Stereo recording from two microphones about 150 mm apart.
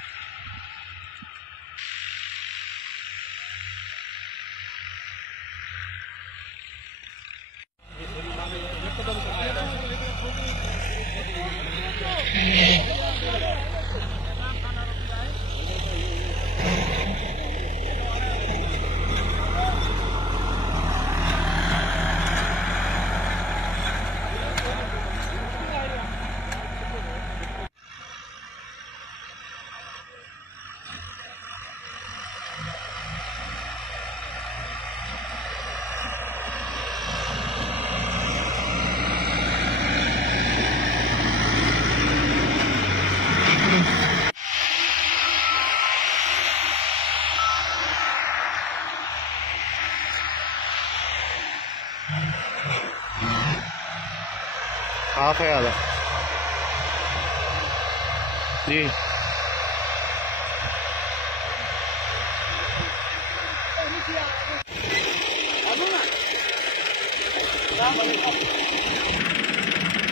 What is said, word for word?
Half है आधा जी।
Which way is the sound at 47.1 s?
35° right (ahead or behind).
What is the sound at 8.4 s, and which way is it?
Vehicle, 20° left (ahead or behind).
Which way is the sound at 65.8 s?
90° left.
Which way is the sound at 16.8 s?
50° right (ahead or behind).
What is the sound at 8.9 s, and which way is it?
Vehicle, 30° left (ahead or behind).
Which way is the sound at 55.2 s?
15° right (ahead or behind).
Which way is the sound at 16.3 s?
70° right (ahead or behind).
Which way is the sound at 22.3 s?
5° right (ahead or behind).